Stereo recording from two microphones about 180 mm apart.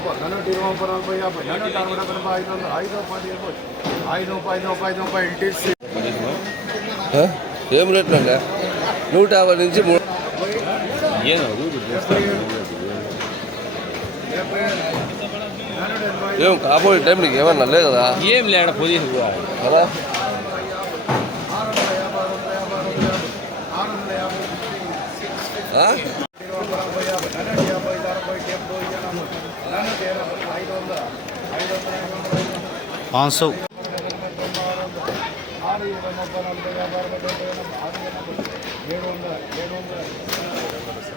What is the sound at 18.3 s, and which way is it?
Speech, 35° left (ahead or behind).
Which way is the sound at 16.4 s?
40° right (ahead or behind).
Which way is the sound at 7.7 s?
45° right (ahead or behind).